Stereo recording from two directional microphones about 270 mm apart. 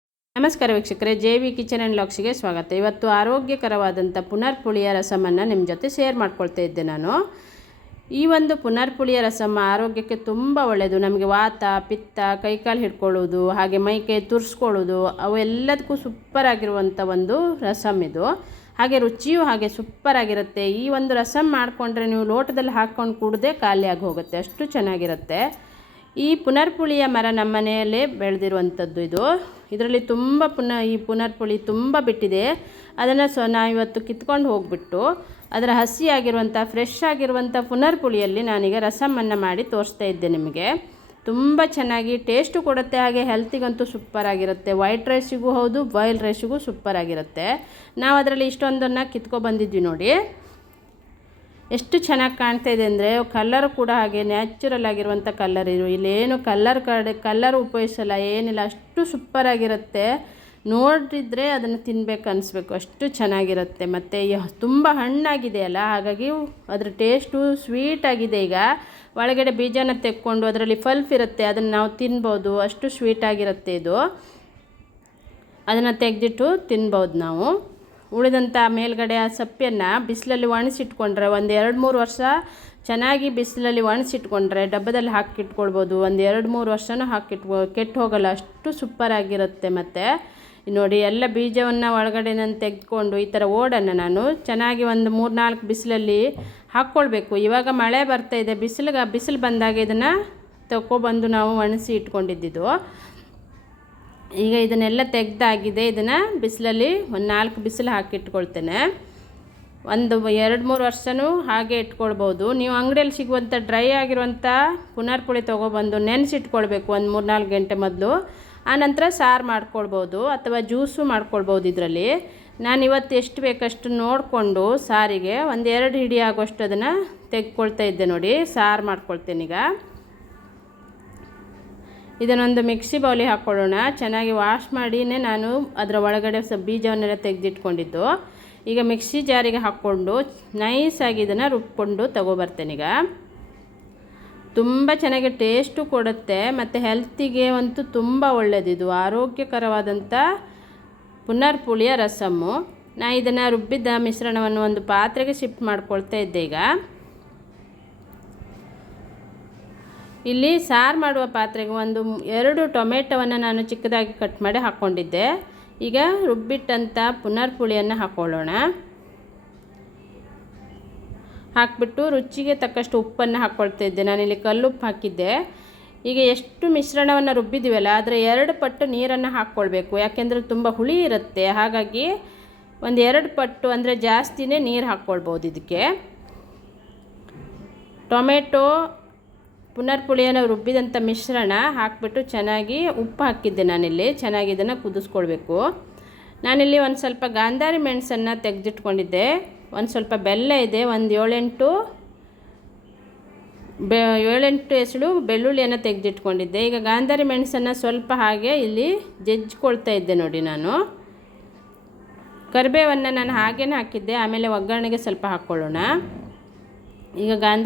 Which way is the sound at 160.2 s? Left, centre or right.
Centre.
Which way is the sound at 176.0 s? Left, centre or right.
Centre.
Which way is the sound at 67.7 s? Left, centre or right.
Left.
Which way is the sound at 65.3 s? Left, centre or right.
Centre.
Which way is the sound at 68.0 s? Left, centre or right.
Centre.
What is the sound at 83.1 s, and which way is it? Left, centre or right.
A woman's voice, left.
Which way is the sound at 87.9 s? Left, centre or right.
Centre.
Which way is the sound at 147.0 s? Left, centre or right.
Left.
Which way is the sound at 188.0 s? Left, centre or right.
Centre.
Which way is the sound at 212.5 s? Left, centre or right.
Centre.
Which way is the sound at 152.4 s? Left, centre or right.
Centre.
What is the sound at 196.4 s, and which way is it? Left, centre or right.
A woman's voice, centre.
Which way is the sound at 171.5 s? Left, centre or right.
Centre.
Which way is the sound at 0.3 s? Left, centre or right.
Centre.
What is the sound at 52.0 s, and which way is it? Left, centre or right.
A woman's voice, centre.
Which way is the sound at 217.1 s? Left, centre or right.
Centre.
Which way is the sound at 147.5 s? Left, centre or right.
Centre.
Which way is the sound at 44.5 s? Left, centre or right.
Centre.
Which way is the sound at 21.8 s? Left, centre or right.
Centre.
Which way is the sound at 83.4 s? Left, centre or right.
Centre.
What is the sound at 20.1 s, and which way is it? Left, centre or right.
A woman's voice, centre.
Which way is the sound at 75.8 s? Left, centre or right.
Centre.